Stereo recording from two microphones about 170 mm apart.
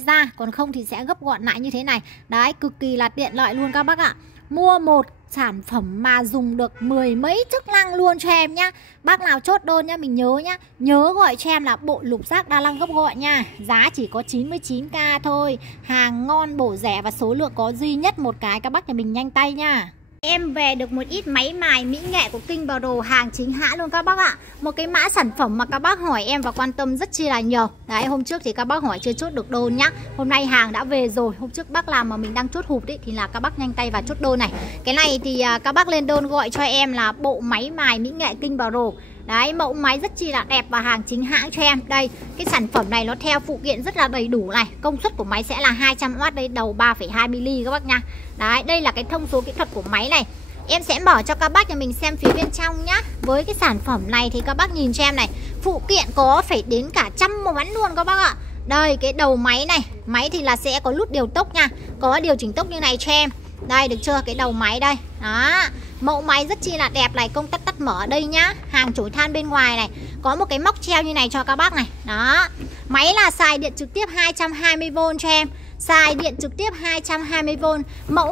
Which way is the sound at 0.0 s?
60° right (ahead or behind).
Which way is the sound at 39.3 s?
10° left (ahead or behind).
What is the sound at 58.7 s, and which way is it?
A woman's voice, 5° left (ahead or behind).